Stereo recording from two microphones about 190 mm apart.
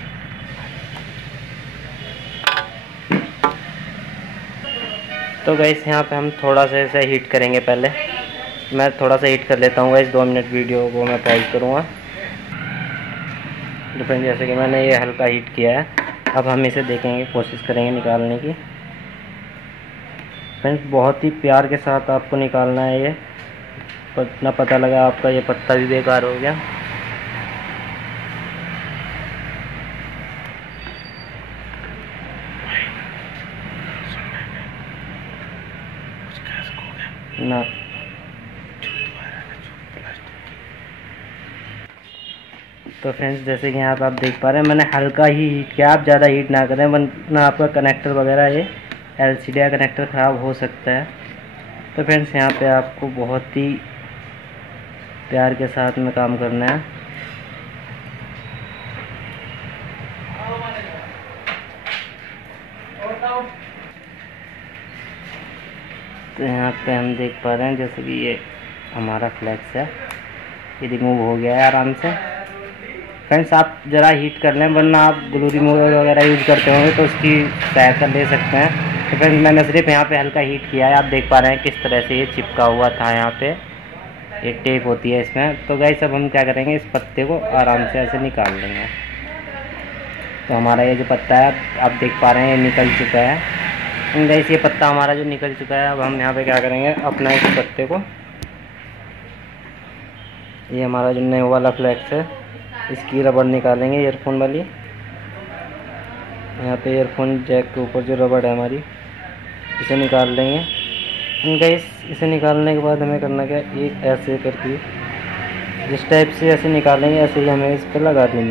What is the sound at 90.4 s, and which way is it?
Speech, 30° left (ahead or behind).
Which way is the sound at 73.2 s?
35° left (ahead or behind).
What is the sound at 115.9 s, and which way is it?
Speech, 40° left (ahead or behind).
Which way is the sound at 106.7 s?
30° left (ahead or behind).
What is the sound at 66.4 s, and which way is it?
Speech, 35° left (ahead or behind).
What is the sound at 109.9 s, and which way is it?
A man's voice, 15° left (ahead or behind).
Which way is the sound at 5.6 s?
25° left (ahead or behind).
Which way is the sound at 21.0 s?
25° left (ahead or behind).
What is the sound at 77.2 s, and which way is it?
Speech, 40° left (ahead or behind).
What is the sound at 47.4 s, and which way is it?
Speech, 30° left (ahead or behind).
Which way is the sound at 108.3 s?
25° left (ahead or behind).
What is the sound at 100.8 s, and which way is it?
Speech, centre (ahead or behind).